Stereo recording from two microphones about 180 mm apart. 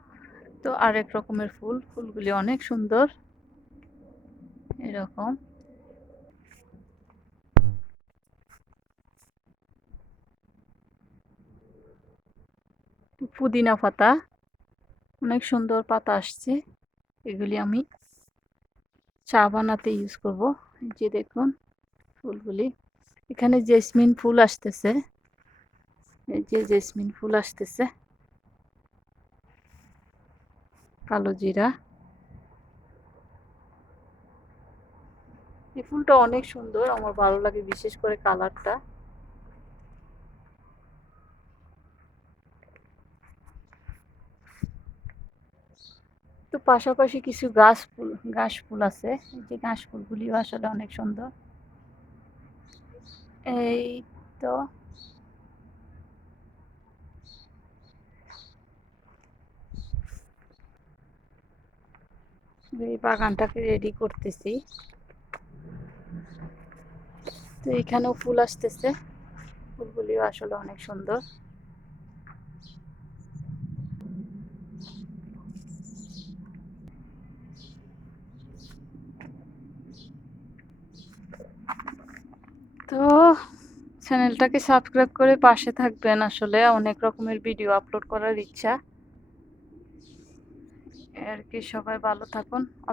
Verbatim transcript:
তো আরেক রকমের ফুল, ফুলগুলি অনেক সুন্দর এরকম। পুদিনা পাতা, অনেক সুন্দর পাতা আসছে, এগুলি আমি চা বানাতে ইউজ করব। এই যে দেখুন ফুলগুলি, এখানে জেসমিন ফুল আসতেছে, এই যে জেসমিন ফুল আসতেছে, কালো জিরা। এই ফুলটা অনেক সুন্দর, আমার ভালো লাগে, বিশেষ করে কালারটা। তো পাশাপাশি কিছু গাছ ফুল ঘাস ফুল আছে, এই যে ঘাস ফুলগুলিও আসলে অনেক সুন্দর। এই তো এই বাগানটাকে রেডি করতেছি। তো এখানেও ফুল আসতেছে, ফুলগুলিও আসলে অনেক সুন্দর। তো চ্যানেলটাকে সাবস্ক্রাইব করে পাশে থাকবেন, আসলে অনেক রকমের ভিডিও আপলোড করার ইচ্ছা আর কি। সবাই ভালো থাকুন।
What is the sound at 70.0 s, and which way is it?
A woman's voice, centre (ahead or behind).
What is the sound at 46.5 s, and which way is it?
A woman's voice, 10° left (ahead or behind).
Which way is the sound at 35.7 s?
5° right (ahead or behind).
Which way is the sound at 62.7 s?
Centre (ahead or behind).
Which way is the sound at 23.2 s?
Centre (ahead or behind).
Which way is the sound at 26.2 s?
10° right (ahead or behind).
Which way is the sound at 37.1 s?
15° left (ahead or behind).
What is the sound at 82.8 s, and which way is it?
A woman's voice, 15° left (ahead or behind).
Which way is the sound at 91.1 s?
Centre (ahead or behind).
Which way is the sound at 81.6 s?
20° right (ahead or behind).